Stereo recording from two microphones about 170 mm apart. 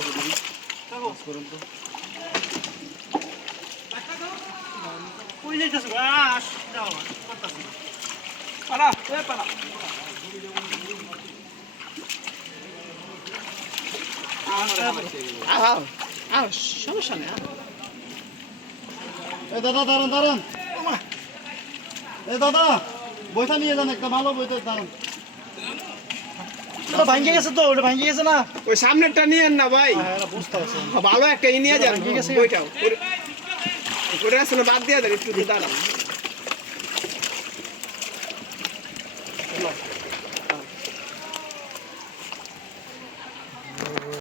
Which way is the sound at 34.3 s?
70° right (ahead or behind).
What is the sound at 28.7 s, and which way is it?
Speech, 70° right (ahead or behind).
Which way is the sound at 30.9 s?
70° right (ahead or behind).